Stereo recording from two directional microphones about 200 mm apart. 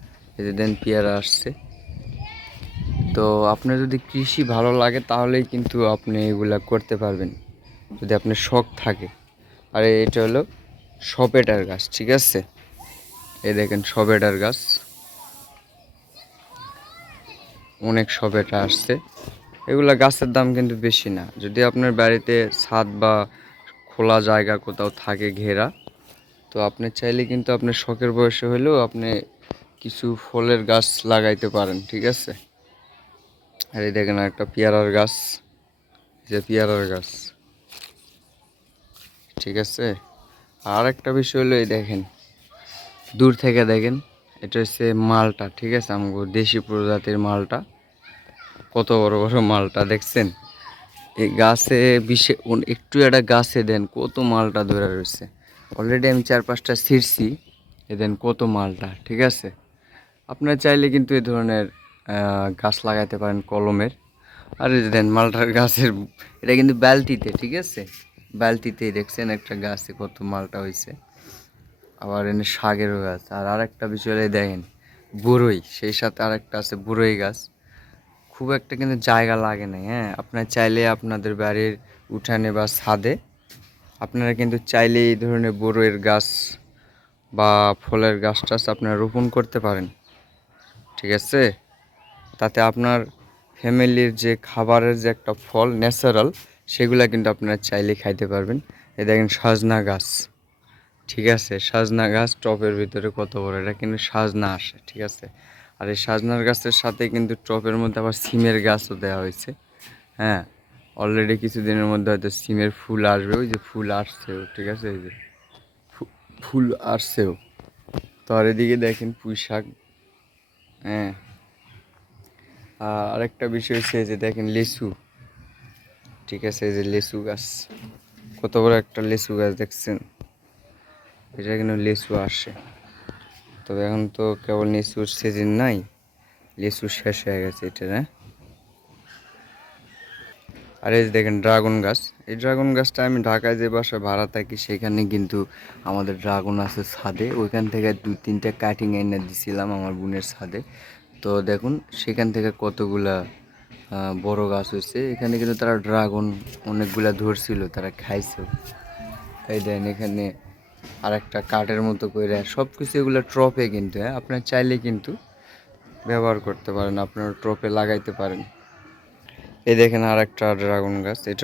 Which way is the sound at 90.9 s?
Centre (ahead or behind).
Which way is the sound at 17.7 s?
Centre (ahead or behind).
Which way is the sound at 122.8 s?
10° right (ahead or behind).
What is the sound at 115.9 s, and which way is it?
Speech, 20° right (ahead or behind).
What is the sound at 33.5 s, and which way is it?
Speech, centre (ahead or behind).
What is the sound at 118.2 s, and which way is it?
Speech, 15° right (ahead or behind).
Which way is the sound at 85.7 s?
10° right (ahead or behind).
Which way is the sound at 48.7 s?
Centre (ahead or behind).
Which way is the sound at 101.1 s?
Centre (ahead or behind).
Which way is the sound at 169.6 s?
Centre (ahead or behind).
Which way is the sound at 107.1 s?
10° right (ahead or behind).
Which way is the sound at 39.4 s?
Centre (ahead or behind).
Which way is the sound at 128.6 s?
Centre (ahead or behind).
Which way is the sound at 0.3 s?
5° right (ahead or behind).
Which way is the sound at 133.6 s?
5° right (ahead or behind).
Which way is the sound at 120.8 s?
5° right (ahead or behind).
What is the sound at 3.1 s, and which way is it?
Speech, 15° right (ahead or behind).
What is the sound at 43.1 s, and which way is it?
Speech, centre (ahead or behind).